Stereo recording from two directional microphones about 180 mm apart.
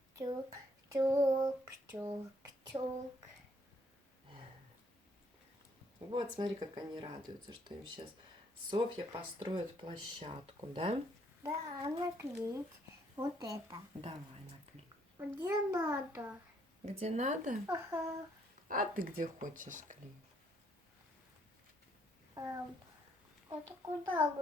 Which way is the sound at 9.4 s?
25° right (ahead or behind).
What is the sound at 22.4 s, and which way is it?
Speech, 15° right (ahead or behind).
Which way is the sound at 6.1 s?
25° right (ahead or behind).